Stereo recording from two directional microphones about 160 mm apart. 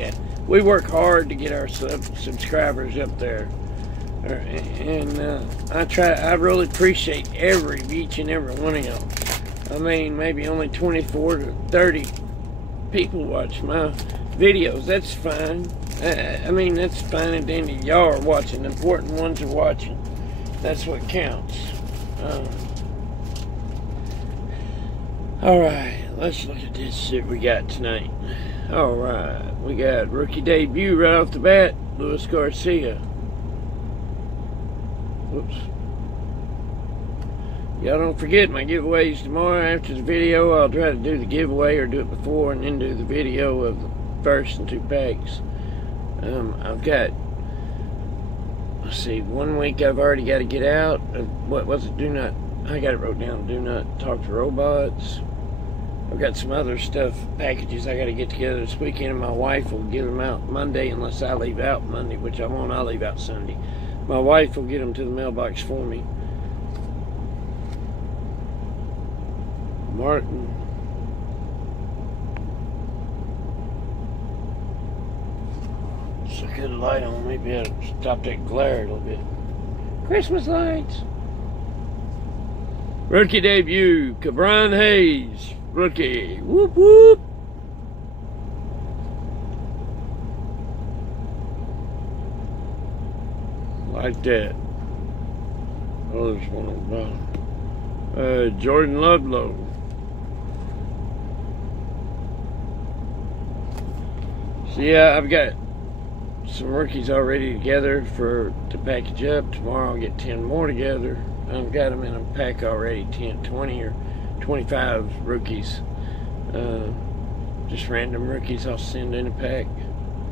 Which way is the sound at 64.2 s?
90° right.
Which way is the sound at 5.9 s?
75° right (ahead or behind).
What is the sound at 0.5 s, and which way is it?
Speech, 75° right (ahead or behind).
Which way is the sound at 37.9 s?
90° right.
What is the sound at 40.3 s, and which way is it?
Speech, 90° right.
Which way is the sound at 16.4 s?
90° right.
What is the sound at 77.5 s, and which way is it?
Speech, 35° right (ahead or behind).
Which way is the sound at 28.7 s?
90° right.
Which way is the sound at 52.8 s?
65° right (ahead or behind).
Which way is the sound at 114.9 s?
90° right.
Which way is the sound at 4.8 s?
90° right.